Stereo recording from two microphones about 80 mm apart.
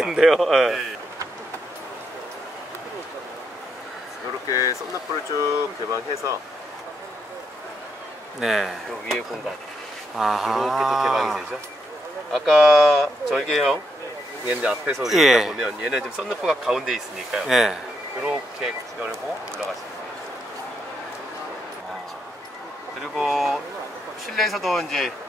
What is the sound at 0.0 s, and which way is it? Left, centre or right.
Speech, centre.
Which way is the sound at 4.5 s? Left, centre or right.
Left.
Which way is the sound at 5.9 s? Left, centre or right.
Right.